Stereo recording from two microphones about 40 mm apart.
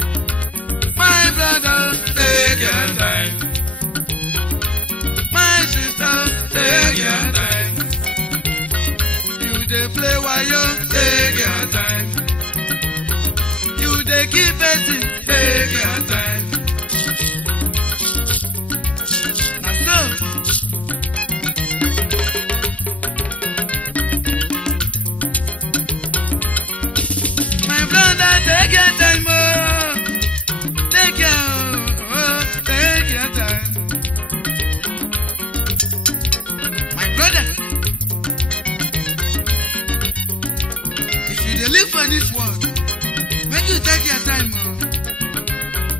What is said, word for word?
My brother, take your time. My sister, take your time. You dey play while you take your time. You dey keep betting, take your time. Now so. My brother, take your time, oh. Take your, oh, take your time. My brother, if you dey live for this world, make you take your time, oh.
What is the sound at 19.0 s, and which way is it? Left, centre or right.
Music, left.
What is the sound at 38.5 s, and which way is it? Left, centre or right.
Music, left.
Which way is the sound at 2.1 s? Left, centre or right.
Left.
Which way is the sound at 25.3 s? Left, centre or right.
Left.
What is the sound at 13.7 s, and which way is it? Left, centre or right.
Music, left.